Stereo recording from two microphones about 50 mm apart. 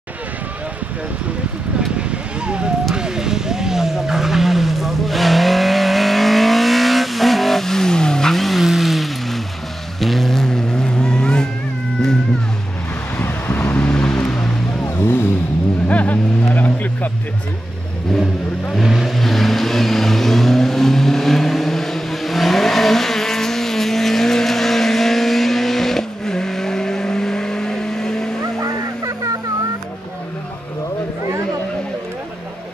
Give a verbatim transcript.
Glück gehabt jetzt.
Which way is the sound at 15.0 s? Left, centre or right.
Left.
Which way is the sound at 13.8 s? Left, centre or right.
Left.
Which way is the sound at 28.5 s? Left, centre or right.
Right.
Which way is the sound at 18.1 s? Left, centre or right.
Centre.